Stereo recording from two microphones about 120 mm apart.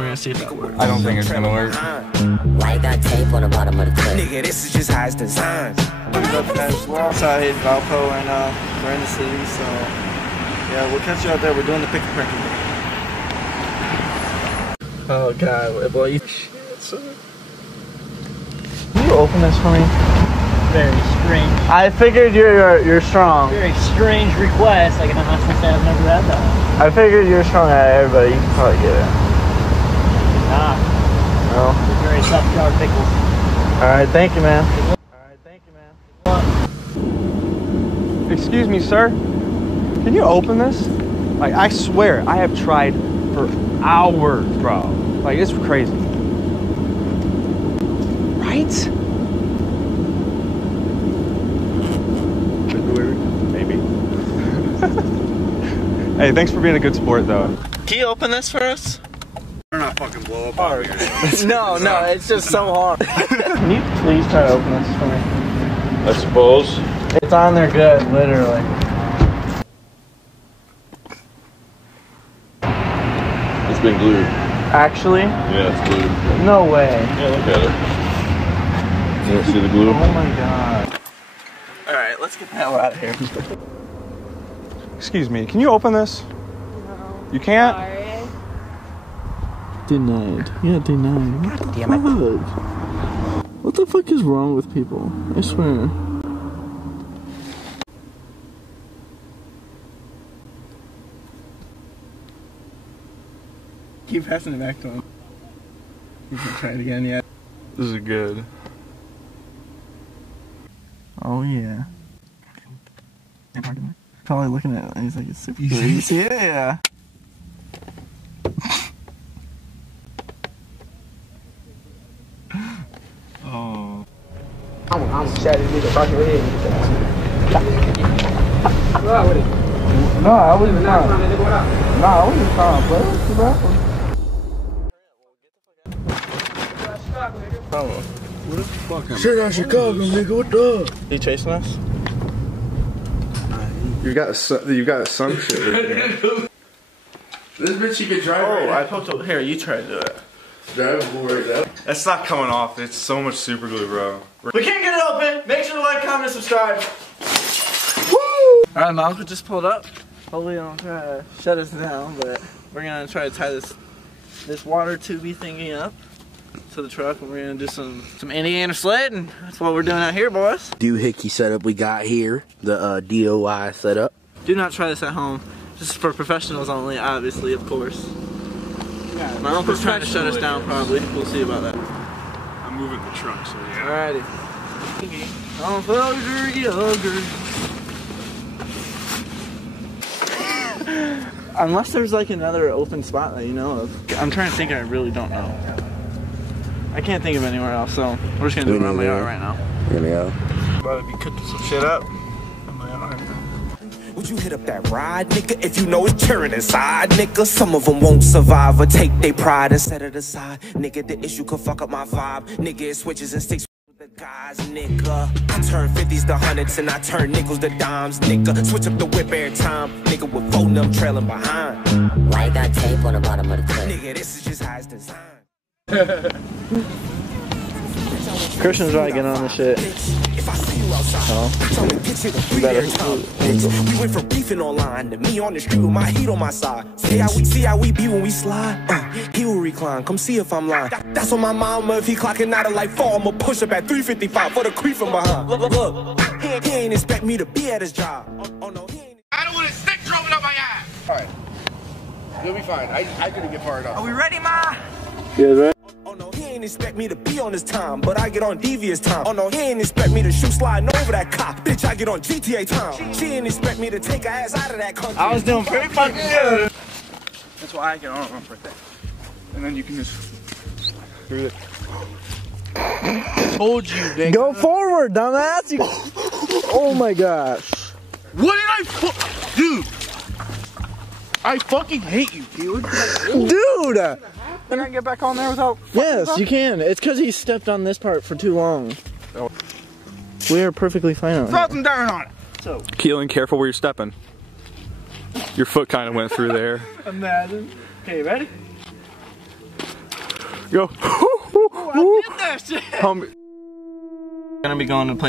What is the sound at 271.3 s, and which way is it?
Speech, 25° right (ahead or behind).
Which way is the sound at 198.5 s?
Centre (ahead or behind).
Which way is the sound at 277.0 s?
10° right (ahead or behind).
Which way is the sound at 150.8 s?
35° left (ahead or behind).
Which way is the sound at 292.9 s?
20° right (ahead or behind).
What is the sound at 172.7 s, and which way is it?
Speech, 20° right (ahead or behind).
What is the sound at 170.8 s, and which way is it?
Speech, 30° right (ahead or behind).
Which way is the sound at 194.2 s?
Centre (ahead or behind).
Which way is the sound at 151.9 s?
Centre (ahead or behind).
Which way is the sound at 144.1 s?
15° right (ahead or behind).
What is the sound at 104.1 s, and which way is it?
Speech, 30° left (ahead or behind).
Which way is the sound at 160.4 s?
10° right (ahead or behind).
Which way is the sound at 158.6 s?
Centre (ahead or behind).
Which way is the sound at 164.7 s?
5° left (ahead or behind).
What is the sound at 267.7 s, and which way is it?
Speech, 10° right (ahead or behind).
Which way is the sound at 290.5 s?
15° right (ahead or behind).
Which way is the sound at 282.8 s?
5° right (ahead or behind).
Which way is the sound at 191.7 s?
30° right (ahead or behind).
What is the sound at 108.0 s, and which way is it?
Speech, 15° right (ahead or behind).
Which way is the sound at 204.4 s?
Centre (ahead or behind).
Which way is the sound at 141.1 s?
40° right (ahead or behind).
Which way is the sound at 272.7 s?
10° right (ahead or behind).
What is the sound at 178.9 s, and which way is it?
Boat, 5° right (ahead or behind).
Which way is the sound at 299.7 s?
5° left (ahead or behind).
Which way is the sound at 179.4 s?
5° right (ahead or behind).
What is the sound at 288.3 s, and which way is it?
Speech, 30° right (ahead or behind).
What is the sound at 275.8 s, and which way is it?
Speech, 35° right (ahead or behind).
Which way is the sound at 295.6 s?
15° right (ahead or behind).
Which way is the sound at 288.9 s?
5° right (ahead or behind).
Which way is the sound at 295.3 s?
5° left (ahead or behind).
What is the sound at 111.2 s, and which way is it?
Speech, 30° right (ahead or behind).